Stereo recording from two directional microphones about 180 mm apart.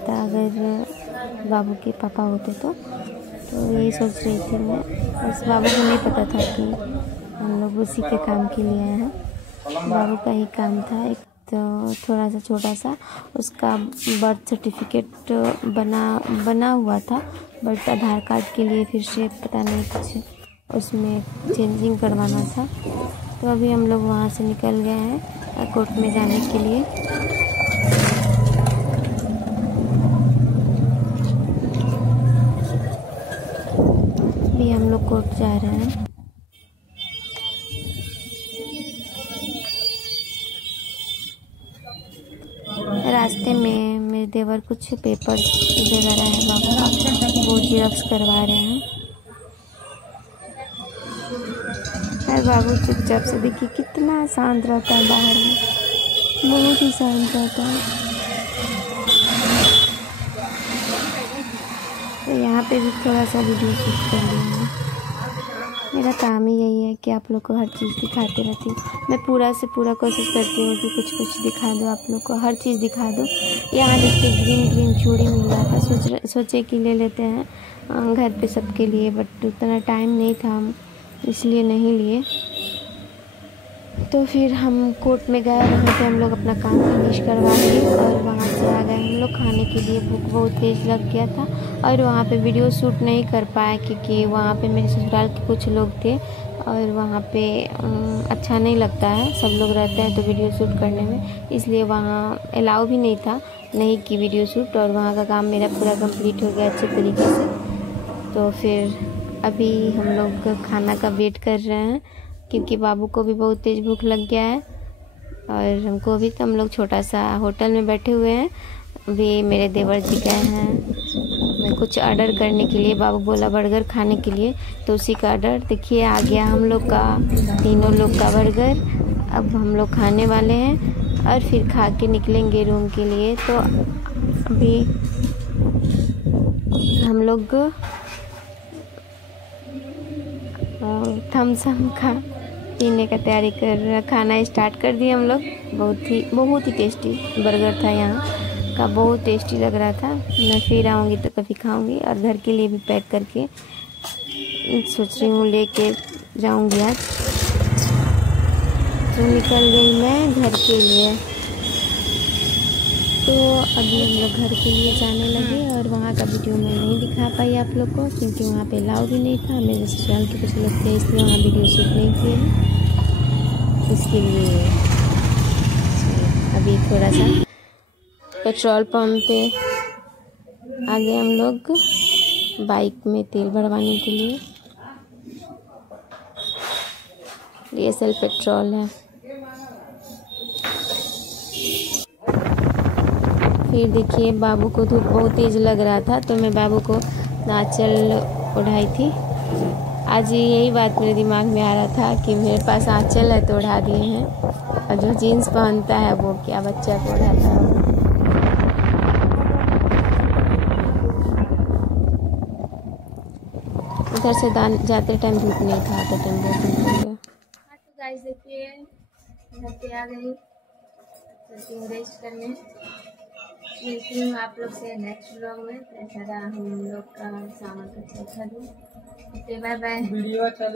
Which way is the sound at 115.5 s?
35° left (ahead or behind).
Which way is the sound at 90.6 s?
35° left (ahead or behind).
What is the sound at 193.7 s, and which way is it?
Speech, 30° left (ahead or behind).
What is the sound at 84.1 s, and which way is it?
A woman's voice, 35° left (ahead or behind).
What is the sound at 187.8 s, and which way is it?
Speech, 30° left (ahead or behind).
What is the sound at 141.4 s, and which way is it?
A woman's voice, 35° left (ahead or behind).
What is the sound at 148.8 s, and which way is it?
A woman's voice, 35° left (ahead or behind).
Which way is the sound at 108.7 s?
35° left (ahead or behind).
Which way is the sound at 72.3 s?
35° left (ahead or behind).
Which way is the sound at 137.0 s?
35° left (ahead or behind).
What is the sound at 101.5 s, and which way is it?
A woman's voice, 30° left (ahead or behind).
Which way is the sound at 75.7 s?
30° left (ahead or behind).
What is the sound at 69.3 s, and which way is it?
A woman's voice, 35° left (ahead or behind).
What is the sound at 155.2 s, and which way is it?
A woman's voice, 35° left (ahead or behind).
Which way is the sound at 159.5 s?
35° left (ahead or behind).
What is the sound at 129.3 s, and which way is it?
Speech, 40° left (ahead or behind).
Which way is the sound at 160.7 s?
55° left (ahead or behind).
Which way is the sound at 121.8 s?
35° left (ahead or behind).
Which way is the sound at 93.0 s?
35° left (ahead or behind).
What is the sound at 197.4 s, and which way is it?
Speech, 25° left (ahead or behind).